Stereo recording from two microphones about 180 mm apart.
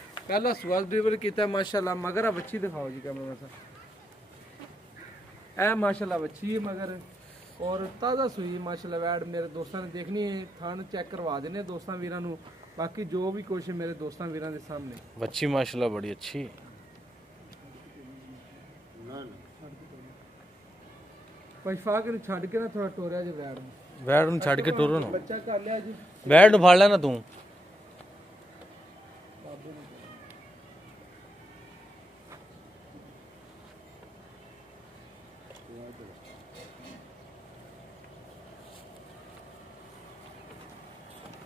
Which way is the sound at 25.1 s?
35° right (ahead or behind).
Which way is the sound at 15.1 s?
Centre (ahead or behind).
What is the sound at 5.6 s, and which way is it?
A man's voice, 10° left (ahead or behind).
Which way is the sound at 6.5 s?
20° right (ahead or behind).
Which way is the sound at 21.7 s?
15° right (ahead or behind).